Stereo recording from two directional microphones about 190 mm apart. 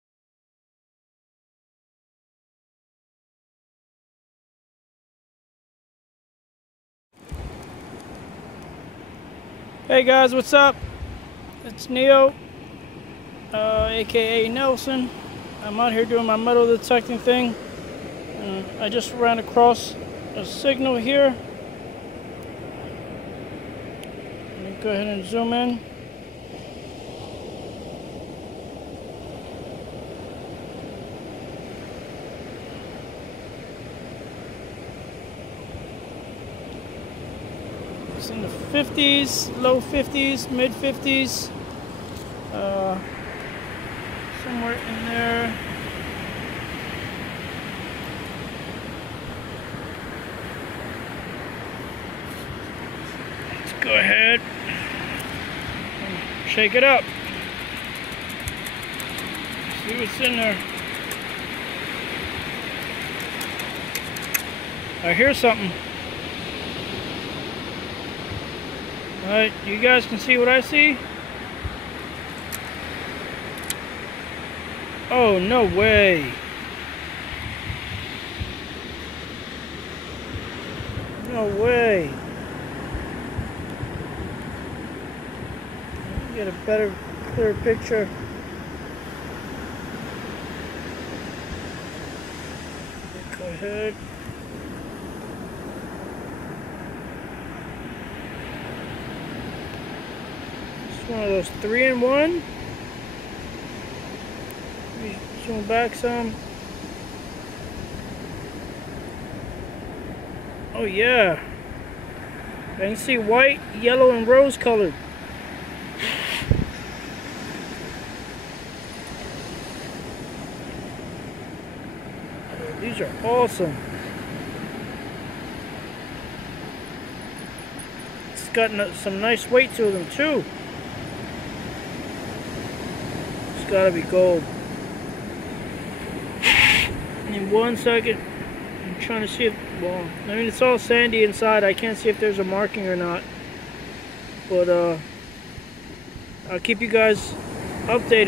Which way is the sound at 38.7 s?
15° left (ahead or behind).